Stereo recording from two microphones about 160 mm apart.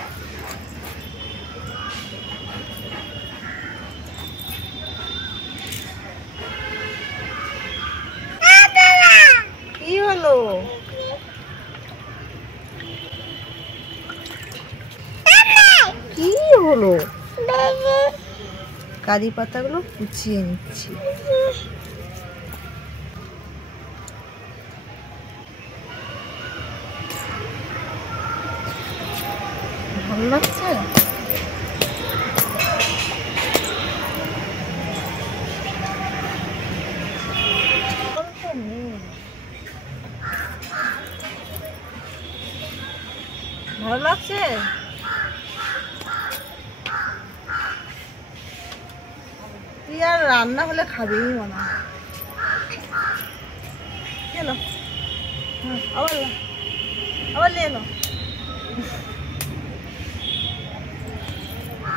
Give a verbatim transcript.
কি হলো? কি হলো? কারি পাতাগুলো কুচিয়ে নিচ্ছি। ভালো লাগছে? ভালো লাগছে? তুই আর রান্না হলে খাবেই মনে হয়। এলো আবার আবার এলো।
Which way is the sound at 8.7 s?
55° left (ahead or behind).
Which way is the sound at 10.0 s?
5° left (ahead or behind).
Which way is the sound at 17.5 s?
40° left (ahead or behind).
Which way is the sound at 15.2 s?
45° left (ahead or behind).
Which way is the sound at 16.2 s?
30° left (ahead or behind).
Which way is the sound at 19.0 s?
30° left (ahead or behind).